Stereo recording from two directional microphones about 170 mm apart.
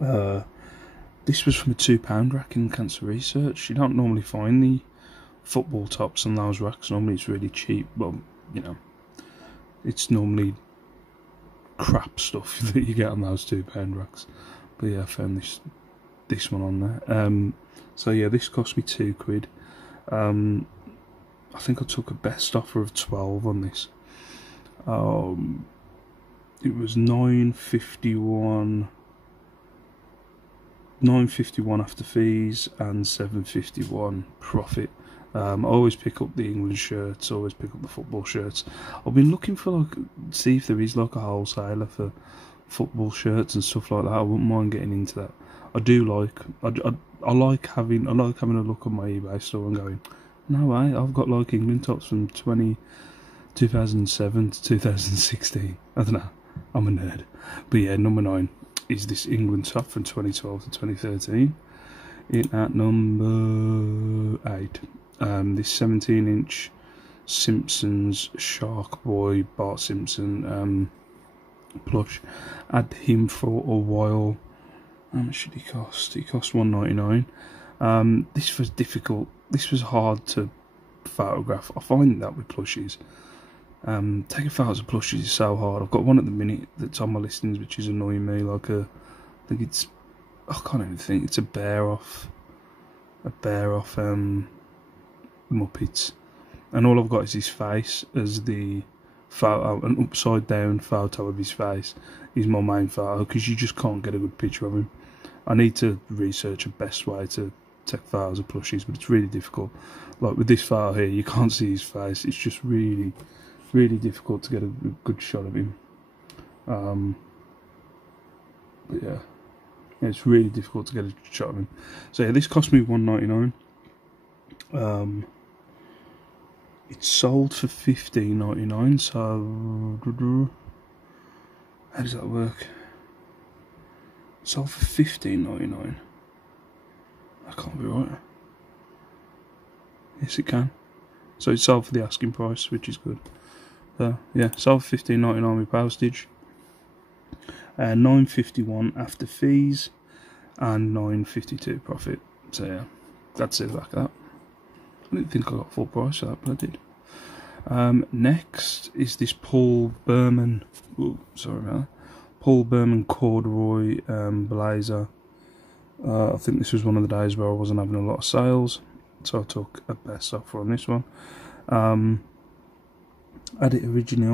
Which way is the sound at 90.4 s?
5° right (ahead or behind).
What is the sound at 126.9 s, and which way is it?
Speech, 15° left (ahead or behind).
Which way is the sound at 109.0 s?
Centre (ahead or behind).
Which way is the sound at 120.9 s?
5° right (ahead or behind).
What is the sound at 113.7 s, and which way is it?
Speech, 20° right (ahead or behind).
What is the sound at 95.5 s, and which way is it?
Speech, 5° right (ahead or behind).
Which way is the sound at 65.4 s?
5° right (ahead or behind).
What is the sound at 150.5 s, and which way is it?
Speech, centre (ahead or behind).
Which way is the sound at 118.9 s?
20° right (ahead or behind).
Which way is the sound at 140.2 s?
5° right (ahead or behind).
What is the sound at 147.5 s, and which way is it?
Speech, 15° left (ahead or behind).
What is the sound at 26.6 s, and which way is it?
Speech, 15° left (ahead or behind).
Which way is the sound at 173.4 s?
20° left (ahead or behind).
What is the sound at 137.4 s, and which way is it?
Speech, 10° left (ahead or behind).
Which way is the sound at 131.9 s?
Centre (ahead or behind).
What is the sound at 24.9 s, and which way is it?
Speech, 5° right (ahead or behind).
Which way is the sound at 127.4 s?
5° right (ahead or behind).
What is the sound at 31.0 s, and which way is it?
Speech, 15° left (ahead or behind).